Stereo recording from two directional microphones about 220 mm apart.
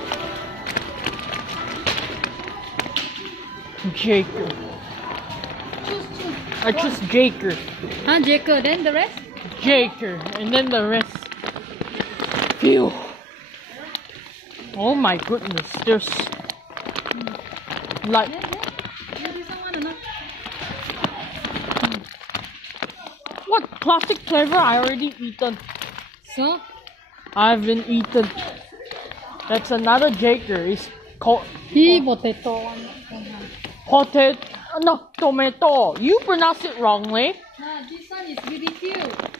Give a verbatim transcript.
Jaker. Choose, choose. I choose Jaker. Huh, Jaker. Then the rest? Jaker. And then the rest. Phew. Oh my goodness. There's like. Yeah, yeah. Yeah, one or not. What classic flavor I already eaten? So? I've been eaten. That's another Jaker. It's called. He potato. Potato. No, tomato. You pronounce it wrongly. Nah, this one is B B Q.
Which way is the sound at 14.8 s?
10° left (ahead or behind).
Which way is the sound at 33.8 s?
10° left (ahead or behind).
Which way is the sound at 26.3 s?
50° right (ahead or behind).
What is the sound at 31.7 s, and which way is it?
Speech, 35° right (ahead or behind).